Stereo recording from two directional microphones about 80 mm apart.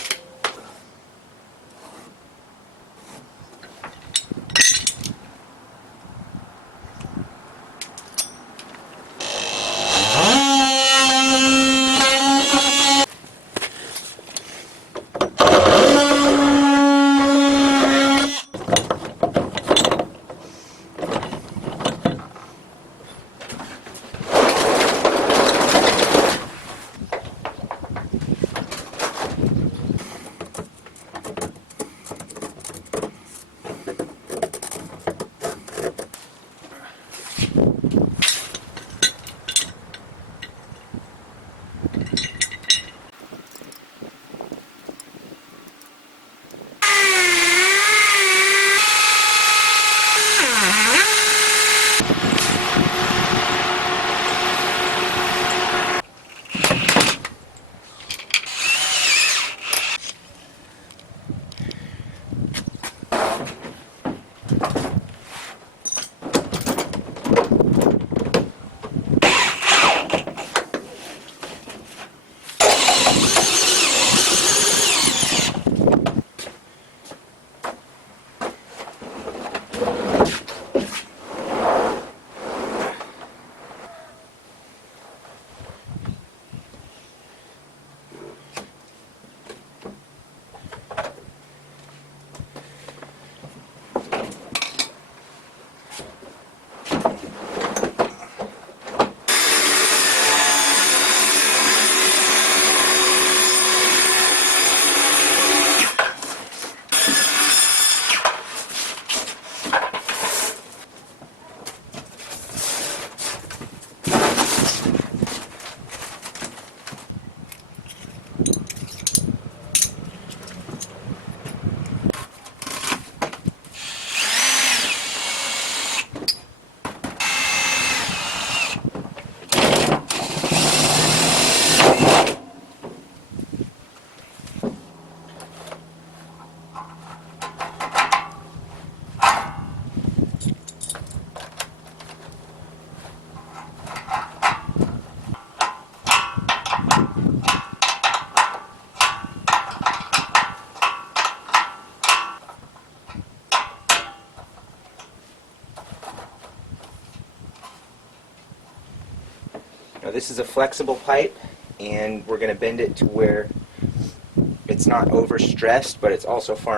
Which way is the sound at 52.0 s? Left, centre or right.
Centre.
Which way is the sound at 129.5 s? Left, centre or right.
Centre.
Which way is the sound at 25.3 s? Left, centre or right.
Centre.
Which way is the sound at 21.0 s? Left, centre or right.
Centre.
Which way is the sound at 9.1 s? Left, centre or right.
Centre.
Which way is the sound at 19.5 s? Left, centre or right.
Centre.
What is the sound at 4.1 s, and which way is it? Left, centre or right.
Mechanisms, centre.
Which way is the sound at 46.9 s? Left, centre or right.
Centre.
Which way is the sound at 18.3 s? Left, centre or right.
Centre.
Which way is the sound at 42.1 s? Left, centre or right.
Centre.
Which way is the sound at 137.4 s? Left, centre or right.
Centre.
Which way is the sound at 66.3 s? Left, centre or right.
Centre.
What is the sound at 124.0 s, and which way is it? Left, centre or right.
Drill, centre.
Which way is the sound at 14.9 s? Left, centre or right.
Centre.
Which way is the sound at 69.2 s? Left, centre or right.
Centre.